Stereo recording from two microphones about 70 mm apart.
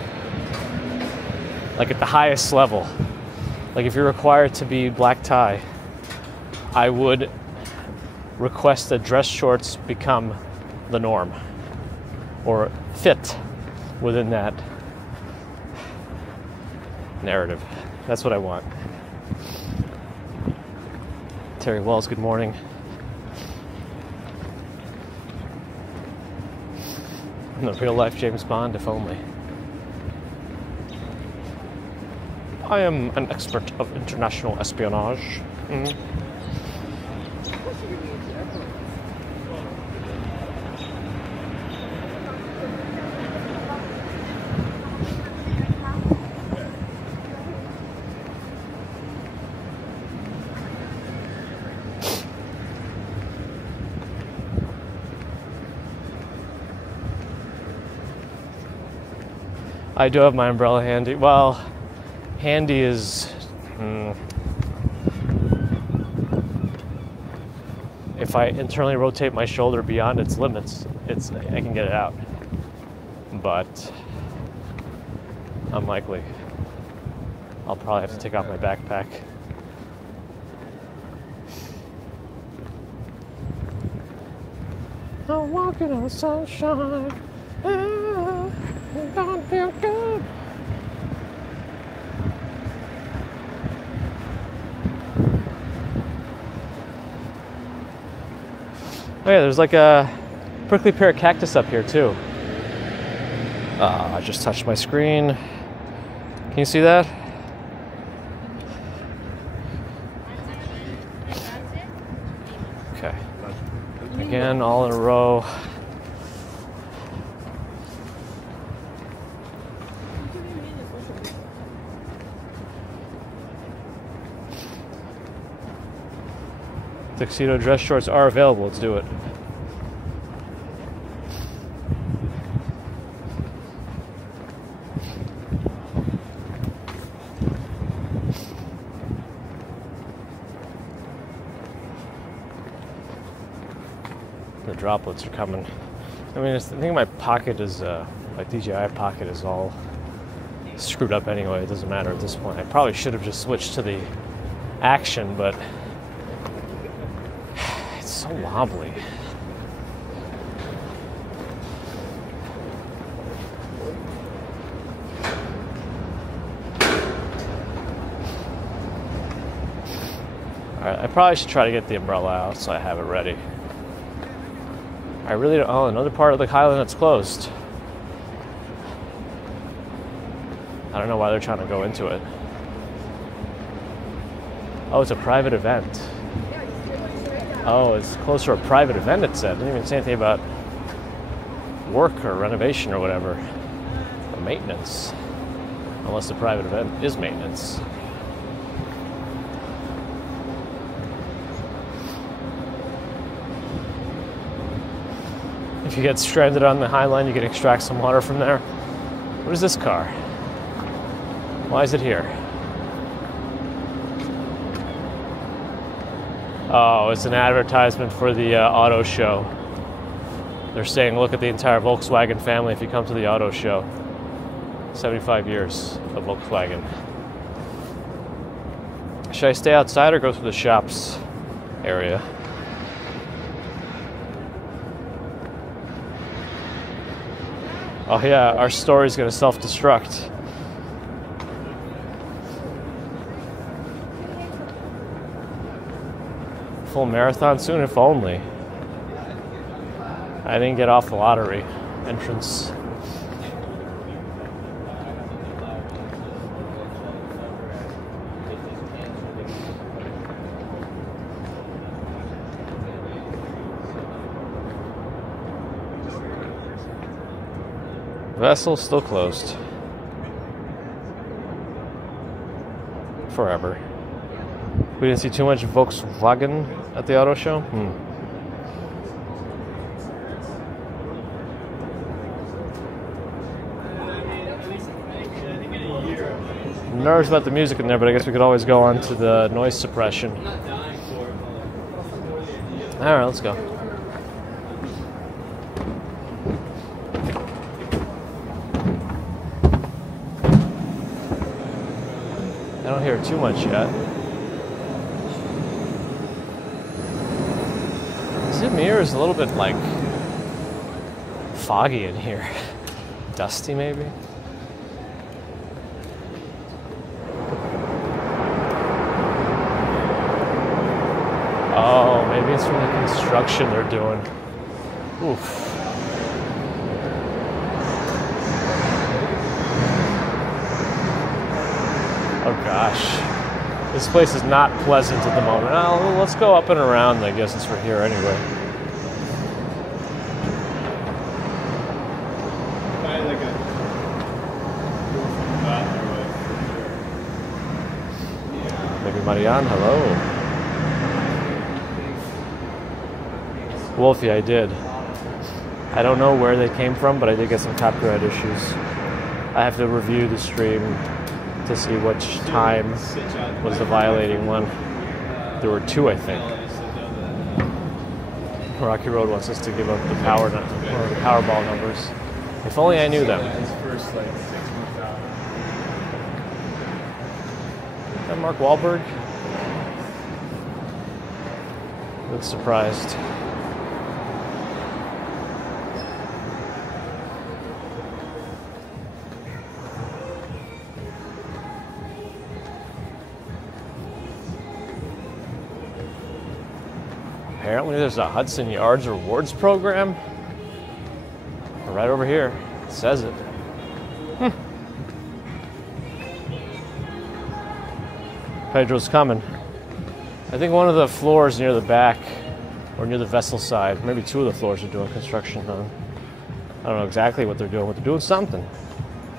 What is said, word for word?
like at the highest level. Like if you're required to be black tie, I would request that dress shorts become the norm or fit within that narrative. That's what I want. Terry Wells, good morning. I'm the real life James Bond, if only. I am an expert of international espionage. Mm. I do have my umbrella handy. Well, handy is... Mm, if I internally rotate my shoulder beyond its limits, it's I can get it out. But unlikely. I'll probably have to take off my backpack. I'm walking on sunshine. Don't feel good. Oh yeah, there's like a prickly pear cactus up here too. Uh, I just touched my screen. Can you see that? Okay. Again, all in a row. Tuxedo dress shorts are available. Let's do it. The droplets are coming. I mean, it's, I think my pocket is, uh, my D J I pocket is all screwed up anyway. It doesn't matter at this point. I probably should have just switched to the Action, but so wobbly. Alright, I probably should try to get the umbrella out so I have it ready. I really don't... Oh, another part of the Highland that's closed. I don't know why they're trying to go into it. Oh, it's a private event. Oh, it's close to a private event, it said. It didn't even say anything about work or renovation or whatever. Or maintenance. Unless the private event is maintenance. If you get stranded on the High Line, you can extract some water from there. What is this car? Why is it here? Oh, it's an advertisement for the uh, auto show. They're saying, look at the entire Volkswagen family if you come to the auto show. seventy-five years of Volkswagen. Should I stay outside or go through the shops area? Oh yeah, our story's gonna self-destruct. Full marathon soon, if only. I didn't get off the lottery entrance. Vessel's still closed. Forever. We didn't see too much Volkswagen at the auto show? Hmm. I'm nervous about the music in there, but I guess we could always go on to the noise suppression. Alright, let's go. I don't hear too much yet. Is it me or is it a little bit like foggy in here? Dusty maybe? Oh, maybe it's from the construction they're doing. Oof. Oh gosh, this place is not pleasant at the moment. Oh, let's go up and around, I guess, since we're here anyway. Maybe Marianne, hello. Wolfie, I did. I don't know where they came from, but I did get some copyright issues. I have to review the stream to see which time was the violating one. There were two, I think. Rocky Road wants us to give up the power or the Powerball numbers. If only I knew them. Is that Mark Wahlberg? Looks surprised. Apparently there's a Hudson Yards rewards program. Right over here. It says it. Hmm. Pedro's coming. I think one of the floors near the back, or near the vessel side, maybe two of the floors are doing construction on. I don't know exactly what they're doing, but they're doing something.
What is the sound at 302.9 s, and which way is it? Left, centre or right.
Speech, centre.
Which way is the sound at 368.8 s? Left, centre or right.
Centre.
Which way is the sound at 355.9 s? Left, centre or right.
Centre.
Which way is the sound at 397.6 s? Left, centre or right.
Centre.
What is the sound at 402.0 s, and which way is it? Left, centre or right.
Speech, centre.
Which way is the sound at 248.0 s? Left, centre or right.
Centre.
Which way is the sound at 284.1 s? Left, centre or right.
Right.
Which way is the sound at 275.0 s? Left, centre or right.
Centre.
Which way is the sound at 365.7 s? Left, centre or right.
Centre.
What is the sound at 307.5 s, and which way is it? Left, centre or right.
Vehicle, right.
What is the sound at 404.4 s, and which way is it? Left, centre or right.
Speech, centre.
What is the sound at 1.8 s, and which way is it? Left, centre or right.
Speech, centre.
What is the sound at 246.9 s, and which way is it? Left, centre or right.
Speech, centre.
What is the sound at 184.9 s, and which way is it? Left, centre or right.
Speech, centre.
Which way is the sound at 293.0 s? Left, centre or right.
Centre.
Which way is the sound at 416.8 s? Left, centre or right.
Centre.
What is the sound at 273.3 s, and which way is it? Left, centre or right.
Speech, centre.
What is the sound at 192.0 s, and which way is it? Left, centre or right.
Speech, centre.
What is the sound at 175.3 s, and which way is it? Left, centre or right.
Speech, centre.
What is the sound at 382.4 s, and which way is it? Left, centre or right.
A man's voice, centre.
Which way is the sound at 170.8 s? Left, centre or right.
Centre.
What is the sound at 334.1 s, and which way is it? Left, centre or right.
Speech, centre.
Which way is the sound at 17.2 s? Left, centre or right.
Centre.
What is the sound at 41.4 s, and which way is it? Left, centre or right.
Vehicle, centre.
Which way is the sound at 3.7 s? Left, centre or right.
Centre.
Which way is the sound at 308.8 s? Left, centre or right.
Centre.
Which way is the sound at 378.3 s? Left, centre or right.
Centre.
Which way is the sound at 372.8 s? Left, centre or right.
Centre.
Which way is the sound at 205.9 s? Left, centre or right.
Centre.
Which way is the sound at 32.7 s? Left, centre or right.
Centre.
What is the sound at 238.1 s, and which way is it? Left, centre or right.
Speech, centre.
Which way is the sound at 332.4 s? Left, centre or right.
Centre.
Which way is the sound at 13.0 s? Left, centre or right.
Centre.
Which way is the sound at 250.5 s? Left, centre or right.
Centre.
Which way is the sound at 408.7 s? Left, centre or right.
Centre.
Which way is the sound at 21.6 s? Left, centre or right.
Centre.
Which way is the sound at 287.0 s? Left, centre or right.
Centre.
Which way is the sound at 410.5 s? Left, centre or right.
Centre.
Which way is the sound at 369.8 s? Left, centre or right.
Centre.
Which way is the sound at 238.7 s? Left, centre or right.
Centre.